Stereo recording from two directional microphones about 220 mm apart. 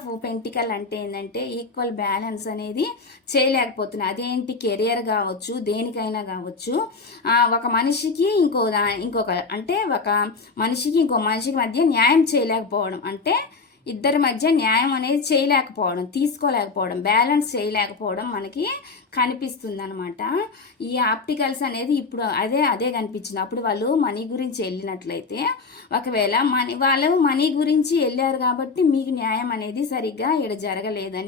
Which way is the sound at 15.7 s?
45° left (ahead or behind).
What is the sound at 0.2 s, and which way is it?
A woman's voice, 45° left (ahead or behind).